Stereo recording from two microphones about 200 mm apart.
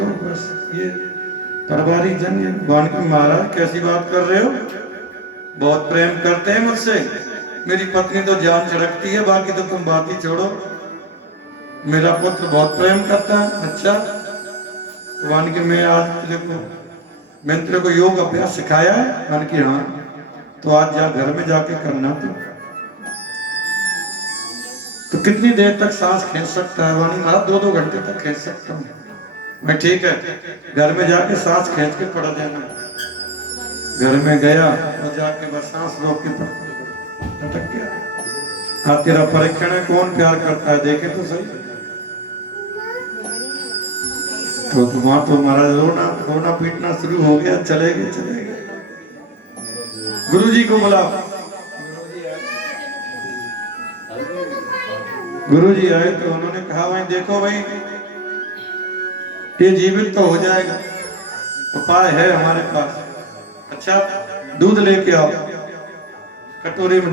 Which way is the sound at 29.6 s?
55° right (ahead or behind).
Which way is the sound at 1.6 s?
55° right (ahead or behind).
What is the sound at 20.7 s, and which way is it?
Mantra, 55° right (ahead or behind).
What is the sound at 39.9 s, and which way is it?
Speech, 55° right (ahead or behind).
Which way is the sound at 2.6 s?
55° right (ahead or behind).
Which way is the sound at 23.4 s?
60° right (ahead or behind).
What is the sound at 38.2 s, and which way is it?
Music, 60° right (ahead or behind).